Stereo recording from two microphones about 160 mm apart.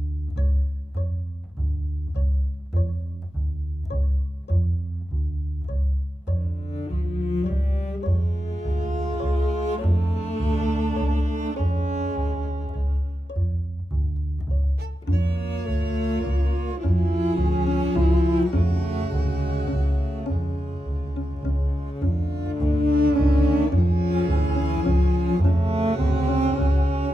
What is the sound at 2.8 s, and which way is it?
Music, 90° left.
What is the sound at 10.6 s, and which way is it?
Cello, 45° right (ahead or behind).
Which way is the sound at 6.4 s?
40° left (ahead or behind).